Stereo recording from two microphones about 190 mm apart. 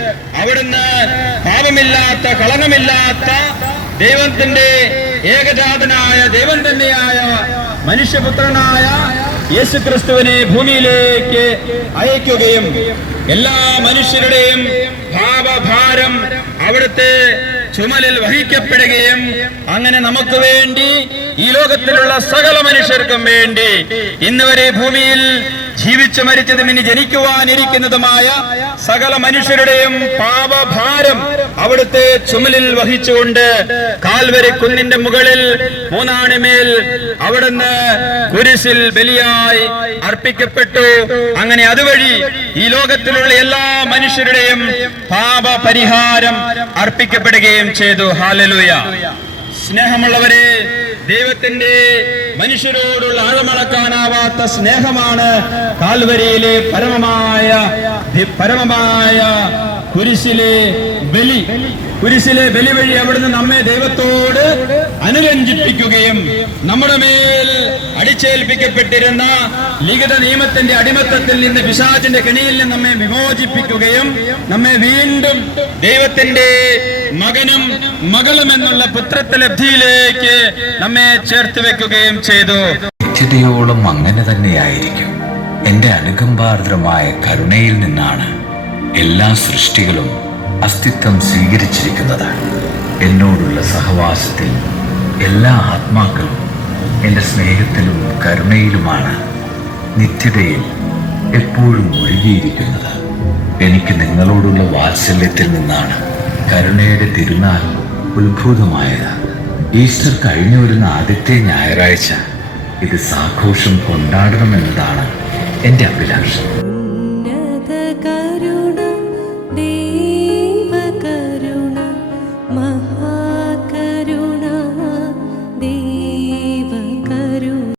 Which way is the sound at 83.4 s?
25° left (ahead or behind).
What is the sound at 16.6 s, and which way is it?
A man's voice, 60° right (ahead or behind).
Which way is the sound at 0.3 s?
45° left (ahead or behind).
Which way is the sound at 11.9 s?
15° right (ahead or behind).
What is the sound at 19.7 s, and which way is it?
A man's voice, 40° right (ahead or behind).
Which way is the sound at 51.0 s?
65° right (ahead or behind).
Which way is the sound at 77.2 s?
35° left (ahead or behind).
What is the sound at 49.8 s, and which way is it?
A man's voice, 45° right (ahead or behind).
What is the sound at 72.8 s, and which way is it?
A man's voice, 25° left (ahead or behind).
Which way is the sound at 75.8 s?
40° left (ahead or behind).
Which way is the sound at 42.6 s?
5° left (ahead or behind).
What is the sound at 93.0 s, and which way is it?
A man's voice, 10° left (ahead or behind).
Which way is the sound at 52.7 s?
35° right (ahead or behind).